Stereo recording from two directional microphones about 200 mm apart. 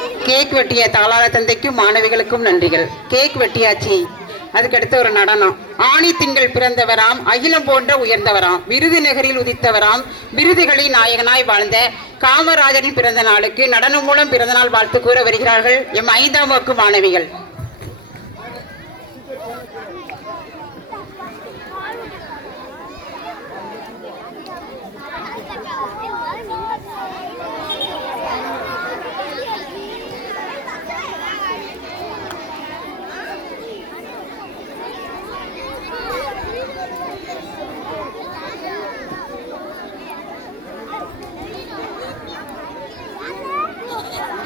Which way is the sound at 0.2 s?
20° left (ahead or behind).